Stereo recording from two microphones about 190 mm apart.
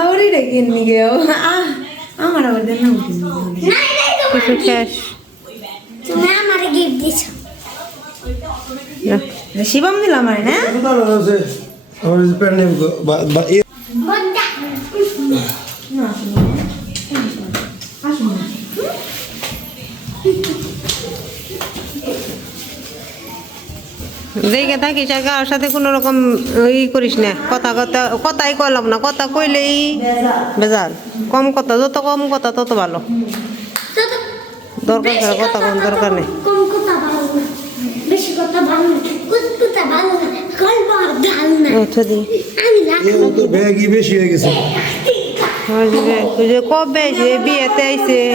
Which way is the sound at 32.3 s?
5° left (ahead or behind).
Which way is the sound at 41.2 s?
80° left.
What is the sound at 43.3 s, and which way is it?
Music, 60° right (ahead or behind).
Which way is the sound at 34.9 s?
15° left (ahead or behind).